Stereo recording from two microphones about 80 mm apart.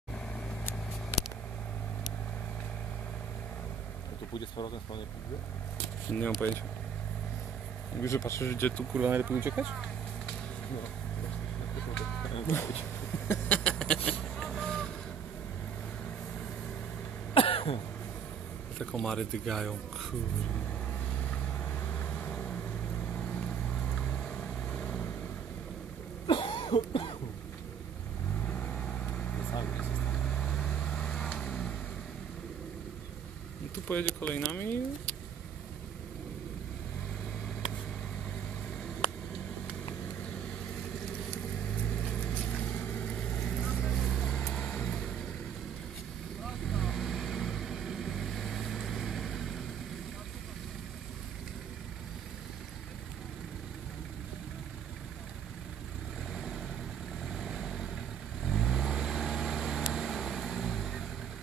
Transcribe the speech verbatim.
To pójdzie z powrotem w stronę pizzy? Nie mam pojęcia. Mówisz, że patrzysz, gdzie tu kurwa najlepiej uciekać? No. Te komary dygają, kurwa. No tu pojedzie kolejnami.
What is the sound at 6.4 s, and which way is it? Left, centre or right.
Speech, centre.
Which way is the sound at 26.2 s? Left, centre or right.
Left.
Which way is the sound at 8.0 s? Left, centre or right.
Left.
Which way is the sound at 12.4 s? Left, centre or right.
Left.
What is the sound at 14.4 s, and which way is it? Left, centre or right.
Vehicle, centre.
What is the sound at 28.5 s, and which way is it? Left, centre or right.
Vehicle, centre.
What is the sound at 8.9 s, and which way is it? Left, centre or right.
Speech, right.